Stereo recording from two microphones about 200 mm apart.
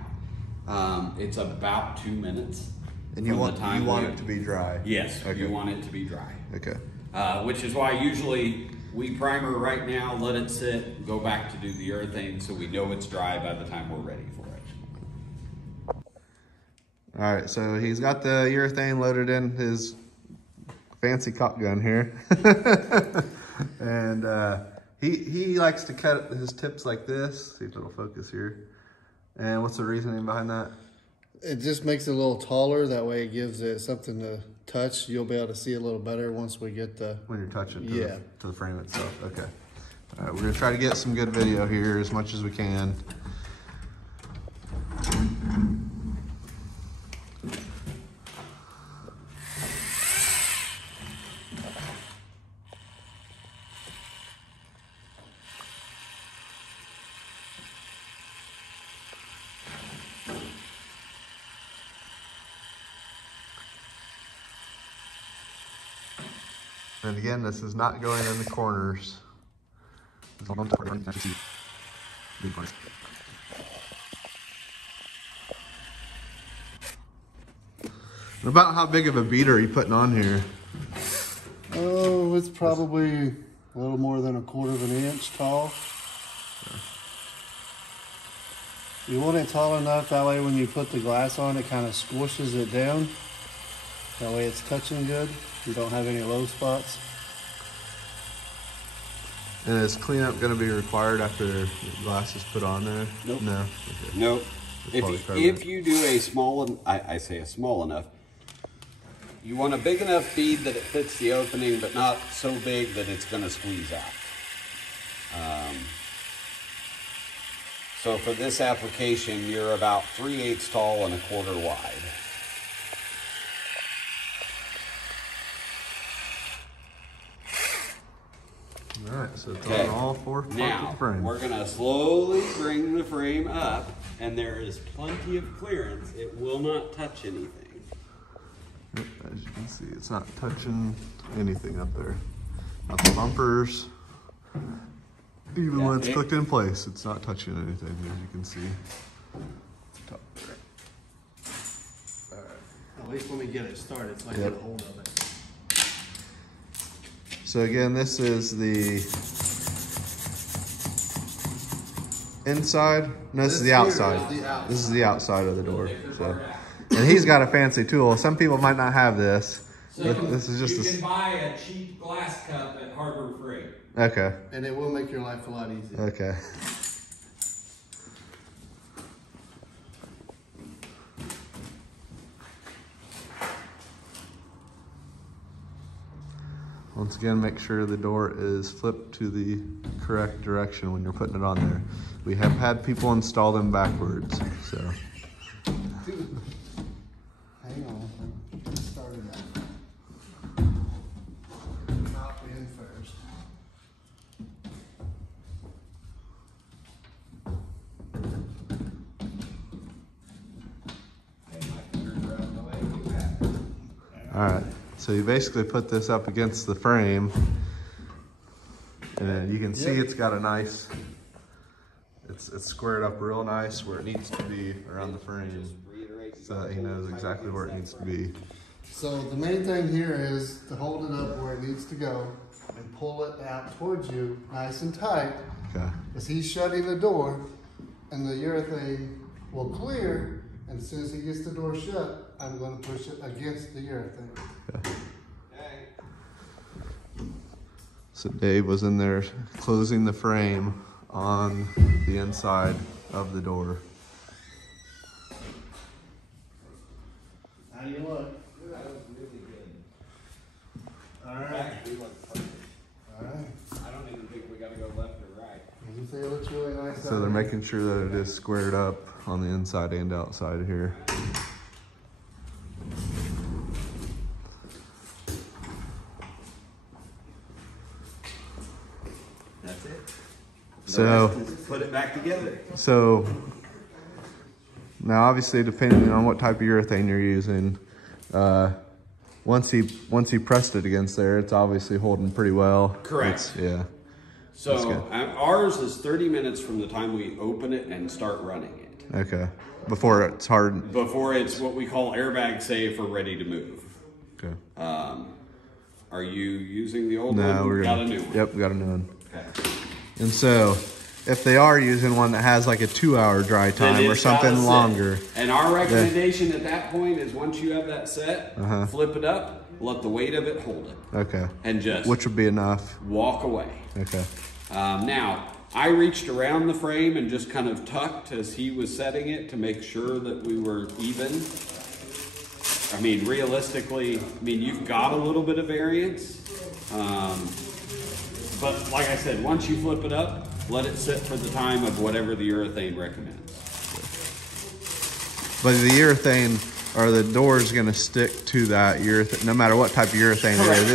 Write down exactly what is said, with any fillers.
Um, it's about two minutes. And you want, you want it to be dry? Yes, okay. You want it to be dry. Okay. Uh, which is why usually we primer right now, let it sit, go back to do the urethane so we know it's dry by the time we're ready for it. All right, so he's got the urethane loaded in his fancy caulk gun here. And uh, he, he likes to cut his tips like this. See if it'll focus here. And what's the reasoning behind that? It just makes it a little taller. That way it gives it something to touch. You'll be able to see a little better once we get the... When you're touching to, yeah. the, to the frame itself. Okay. All right, we're going to try to get some good video here as much as we can. And again, this is not going in the corners. About how big of a beater are you putting on here? Oh, it's probably a little more than a quarter of an inch tall. Okay. You want it tall enough, that way when you put the glass on, it kind of squishes it down. That way it's touching good. You don't have any low spots. And is cleanup going to be required after the glass is put on there? Nope. No? Okay. Nope. If you, if you do a small, I, I say a small enough, you want a big enough bead that it fits the opening, but not so big that it's going to squeeze out. Um, so for this application, you're about three eighths tall and a quarter wide. All right, so it's okay. On all four now, frames. We're going to slowly bring the frame up, and there is plenty of clearance. It will not touch anything. Yep, as you can see, it's not touching anything up there. Not the bumpers. Even yeah, when it's it, clicked in place, it's not touching anything, as you can see. Top there. All right. At least when we get it started, it's like yep. Get a hold of it. So again, this is the inside. No, this, this is the outside. Is the outside. This is the outside of the door. So, and he's got a fancy tool. Some people might not have this. So this is just. You a, can buy a cheap glass cup at Harbor Freight. Okay. And it will make your life a lot easier. Okay. Once again, make sure the door is flipped to the correct direction when you're putting it on there. We have had people install them backwards, so. Dude, hang on, I started out. Top in first. All right. So you basically put this up against the frame, and then you can see yep. It's got a nice, it's it's squared up real nice where it needs to be around the frame, so that he knows exactly where it needs to be. So the main thing here is to hold it up where it needs to go and pull it out towards you nice and tight. Okay. As he's shutting the door, and the urethane will clear, and as soon as he gets the door shut, I'm going to push it against the urethane. Okay. So Dave was in there closing the frame on the inside of the door. How do you look? That was really good. All right. All right. I don't even think we got to go left or right. You say it looks really nice. So they're making sure that it is squared up on the inside and outside here. That's it. So put it back together. So now, obviously, depending on what type of urethane you're using, uh, once he once he pressed it against there, it's obviously holding pretty well. Correct. It's, yeah. So ours is thirty minutes from the time we open it and start running it. Okay. Before it's hard. Before it's what we call airbag safe or ready to move. Okay. Um, are you using the old no, one? No, we're got gonna, a new one. Yep, we got a new one. Okay. And so, if they are using one that has like a two-hour dry time or something longer. And our recommendation yeah. at that point is once you have that set, uh-huh. flip it up, let the weight of it hold it. Okay. And just which would be enough. Walk away. Okay. Um, now, I reached around the frame and just kind of tucked as he was setting it to make sure that we were even. I mean, realistically, I mean, you've got a little bit of variance. Um, but like I said, once you flip it up, let it sit for the time of whatever the urethane recommends. But the urethane, or the door is going to stick to that urethane, no matter what type of urethane it is.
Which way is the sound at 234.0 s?
Centre (ahead or behind).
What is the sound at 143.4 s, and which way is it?
Speech, 15° left (ahead or behind).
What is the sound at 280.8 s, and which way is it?
Speech, 15° left (ahead or behind).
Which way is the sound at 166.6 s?
15° left (ahead or behind).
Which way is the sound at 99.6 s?
15° left (ahead or behind).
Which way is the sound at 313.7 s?
Centre (ahead or behind).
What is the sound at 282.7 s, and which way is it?
Speech, 10° left (ahead or behind).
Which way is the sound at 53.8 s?
Centre (ahead or behind).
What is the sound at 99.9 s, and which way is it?
Speech, centre (ahead or behind).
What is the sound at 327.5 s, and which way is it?
Speech, 5° left (ahead or behind).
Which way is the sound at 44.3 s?
Centre (ahead or behind).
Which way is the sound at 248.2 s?
20° left (ahead or behind).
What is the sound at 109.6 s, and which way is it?
Speech, centre (ahead or behind).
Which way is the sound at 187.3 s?
15° left (ahead or behind).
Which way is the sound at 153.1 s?
Centre (ahead or behind).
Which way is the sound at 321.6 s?
Centre (ahead or behind).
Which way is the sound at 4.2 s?
15° left (ahead or behind).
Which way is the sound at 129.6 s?
Centre (ahead or behind).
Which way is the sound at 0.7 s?
20° right (ahead or behind).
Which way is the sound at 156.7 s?
Centre (ahead or behind).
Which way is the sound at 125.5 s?
50° left (ahead or behind).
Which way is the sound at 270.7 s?
5° left (ahead or behind).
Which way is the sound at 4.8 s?
Centre (ahead or behind).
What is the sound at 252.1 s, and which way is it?
Speech, 15° left (ahead or behind).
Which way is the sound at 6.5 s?
15° left (ahead or behind).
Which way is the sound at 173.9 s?
15° left (ahead or behind).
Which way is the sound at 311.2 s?
15° left (ahead or behind).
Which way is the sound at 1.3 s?
30° right (ahead or behind).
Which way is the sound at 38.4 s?
5° left (ahead or behind).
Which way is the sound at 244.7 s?
15° left (ahead or behind).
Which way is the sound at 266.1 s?
Centre (ahead or behind).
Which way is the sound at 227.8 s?
20° left (ahead or behind).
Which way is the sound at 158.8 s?
Centre (ahead or behind).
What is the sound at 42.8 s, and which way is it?
Speech, centre (ahead or behind).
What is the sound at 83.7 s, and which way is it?
Speech, 15° left (ahead or behind).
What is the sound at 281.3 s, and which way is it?
A man's voice, centre (ahead or behind).